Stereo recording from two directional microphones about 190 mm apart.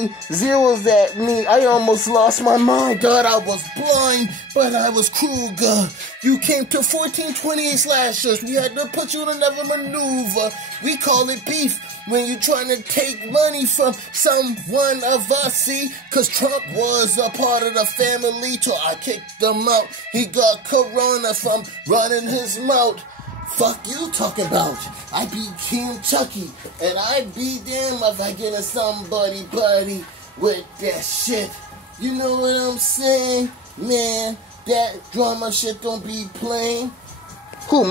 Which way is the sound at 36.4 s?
25° right (ahead or behind).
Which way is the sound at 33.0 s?
30° right (ahead or behind).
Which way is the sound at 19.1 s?
50° right (ahead or behind).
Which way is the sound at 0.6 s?
20° left (ahead or behind).